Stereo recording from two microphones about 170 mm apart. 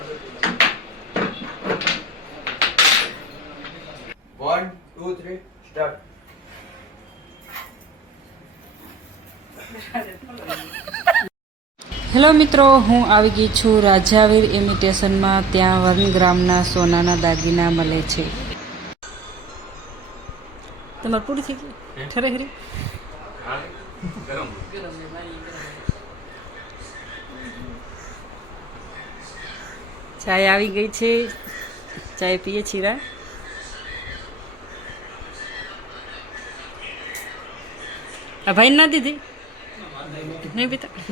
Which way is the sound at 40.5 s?
30° right (ahead or behind).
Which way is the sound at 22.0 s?
25° right (ahead or behind).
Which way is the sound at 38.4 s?
35° right (ahead or behind).